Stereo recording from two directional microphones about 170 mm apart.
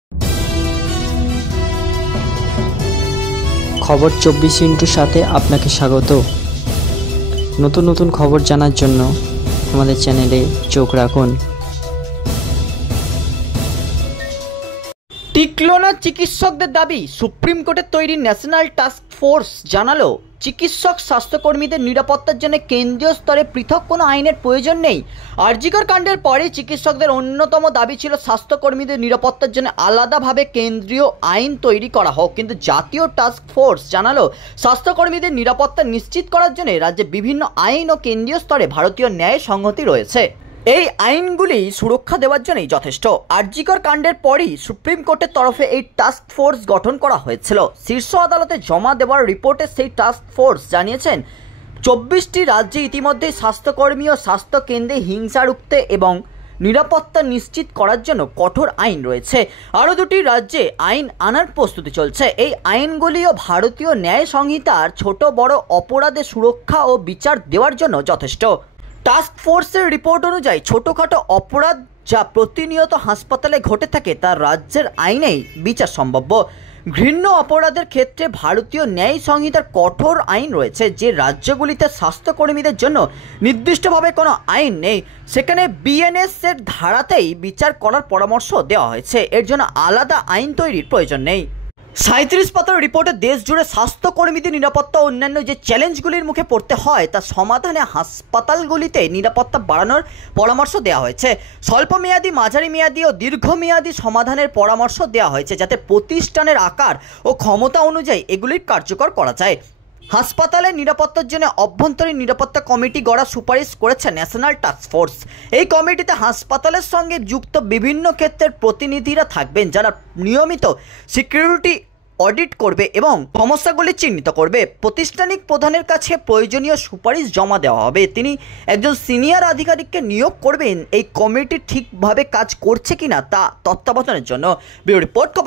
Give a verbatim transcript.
খবর চব্বিশ ইন্টুর সাথে আপনাকে স্বাগত। নতুন নতুন খবর জানার জন্য আমাদের চ্যানেলে চোখ রাখুন। টিকলো না চিকিৎসকদের দাবি, সুপ্রিম কোর্টের তৈরি ন্যাশনাল টাস্ক ফোর্স জানালো চিকিৎসক স্বাস্থ্যকর্মীদের নিরাপত্তার জন্য কেন্দ্রীয় স্তরে পৃথক কোনো আইনের প্রয়োজন নেই। আরজিকর কাণ্ডের পরে চিকিৎসকদের অন্যতম দাবি ছিল স্বাস্থ্যকর্মীদের নিরাপত্তার জন্য আলাদাভাবে কেন্দ্রীয় আইন তৈরি করা হোক, কিন্তু জাতীয় টাস্ক ফোর্স জানালো স্বাস্থ্যকর্মীদের নিরাপত্তা নিশ্চিত করার জন্য রাজ্যে বিভিন্ন আইন ও কেন্দ্রীয় স্তরে ভারতীয় ন্যায় সংহতি রয়েছে। এই আইনগুলি সুরক্ষা দেওয়ার জন্যই যথেষ্ট। আরজিকর কাণ্ডের পরই সুপ্রিম কোর্টের তরফে এই টাস্ক ফোর্স গঠন করা হয়েছিল। শীর্ষ আদালতে জমা দেওয়ার রিপোর্টে সেই টাস্ক ফোর্স জানিয়েছেন চব্বিশটি রাজ্যে ইতিমধ্যে স্বাস্থ্যকর্মী ও স্বাস্থ্য কেন্দ্রে হিংসা রুখতে এবং নিরাপত্তা নিশ্চিত করার জন্য কঠোর আইন রয়েছে। আরও দুটি রাজ্যে আইন আনার প্রস্তুতি চলছে। এই আইনগুলিও ভারতীয় ন্যায় সংহিতার ছোট বড় অপরাধে সুরক্ষা ও বিচার দেওয়ার জন্য যথেষ্ট। টাস্ক ফোর্সের রিপোর্ট অনুযায়ী ছোটোখাটো অপরাধ যা প্রতিনিয়ত হাসপাতালে ঘটে থাকে তা রাজ্যের আইনেই বিচার সম্ভাব্য। ঘৃণ্য অপরাধের ক্ষেত্রে ভারতীয় ন্যায় সংহিতার কঠোর আইন রয়েছে। যে রাজ্যগুলিতে স্বাস্থ্যকর্মীদের জন্য নির্দিষ্টভাবে কোনো আইন নেই সেখানে বিএনএস এর ধারাতেই বিচার করার পরামর্শ দেওয়া হয়েছে। এর জন্য আলাদা আইন তৈরির প্রয়োজন নেই। সাঁত্রিশ পাতার রিপোর্টে দেশ জুড়ে স্বাস্থ্যকর্মীদের নিরাপত্তা ও অন্যান্য যে চ্যালেঞ্জগুলির মুখে পড়তে হয় তা সমাধানে হাসপাতালগুলিতে নিরাপত্তা বাড়ানোর পরামর্শ দেওয়া হয়েছে। স্বল্পমেয়াদী, মাঝারি মেয়াদী ও দীর্ঘমেয়াদী সমাধানের পরামর্শ দেওয়া হয়েছে যাতে প্রতিষ্ঠানের আকার ও ক্ষমতা অনুযায়ী এগুলির কার্যকর করা যায়। হাসপাতালের নিরাপত্তার জন্য অভ্যন্তরীণ নিরাপত্তা কমিটি গড়ার সুপারিশ করেছে ন্যাশনাল টাস্ক ফোর্স। এই কমিটিতে হাসপাতালের সঙ্গে যুক্ত বিভিন্ন ক্ষেত্রের প্রতিনিধিরা থাকবেন যারা নিয়মিত সিকিউরিটি অডিট করবে এবং সমস্যাগুলি চিহ্নিত করবে। প্রতিষ্ঠানিক প্রধানের কাছে প্রয়োজনীয় সুপারিশ জমা দেওয়া হবে। তিনি একজন সিনিয়র আধিকারিককে নিয়োগ করবেন এই কমিটি ঠিকভাবে কাজ করছে কিনা তা তত্ত্বাবধানের জন্য। Bureau report.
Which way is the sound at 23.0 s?
35° right (ahead or behind).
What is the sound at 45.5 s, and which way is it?
Speech, 20° right (ahead or behind).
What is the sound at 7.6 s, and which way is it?
Speech, centre (ahead or behind).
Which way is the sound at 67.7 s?
35° right (ahead or behind).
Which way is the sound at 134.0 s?
35° right (ahead or behind).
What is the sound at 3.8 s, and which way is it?
Speech, centre (ahead or behind).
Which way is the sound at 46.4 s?
35° right (ahead or behind).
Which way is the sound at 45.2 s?
35° right (ahead or behind).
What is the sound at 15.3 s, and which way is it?
A woman's voice, 30° right (ahead or behind).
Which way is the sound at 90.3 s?
45° right (ahead or behind).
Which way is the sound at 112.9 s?
45° right (ahead or behind).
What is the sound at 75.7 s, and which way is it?
Speech, 35° right (ahead or behind).